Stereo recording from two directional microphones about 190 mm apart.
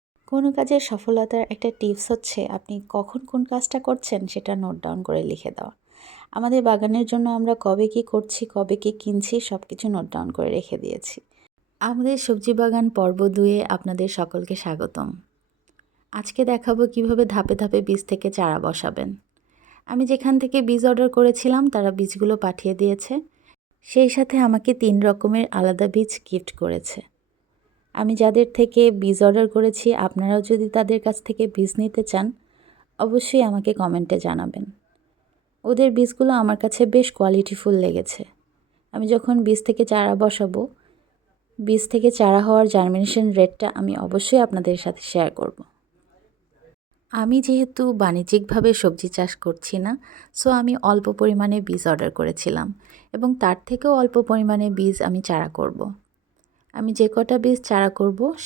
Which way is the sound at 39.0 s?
30° right (ahead or behind).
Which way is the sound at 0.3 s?
35° right (ahead or behind).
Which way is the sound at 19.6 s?
40° right (ahead or behind).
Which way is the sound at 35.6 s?
30° right (ahead or behind).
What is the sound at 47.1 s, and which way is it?
Speech, 50° right (ahead or behind).